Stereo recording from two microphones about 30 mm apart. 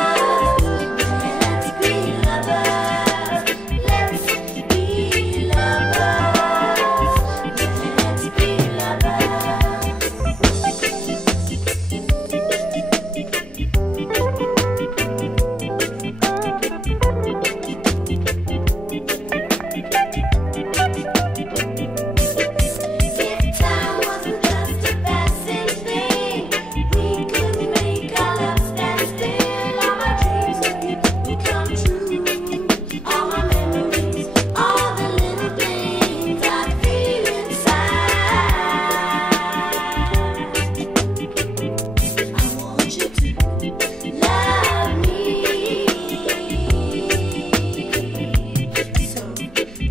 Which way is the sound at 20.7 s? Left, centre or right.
Left.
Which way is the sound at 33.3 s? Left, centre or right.
Left.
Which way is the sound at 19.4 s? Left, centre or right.
Left.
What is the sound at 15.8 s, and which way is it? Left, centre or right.
Music, left.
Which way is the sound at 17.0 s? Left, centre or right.
Left.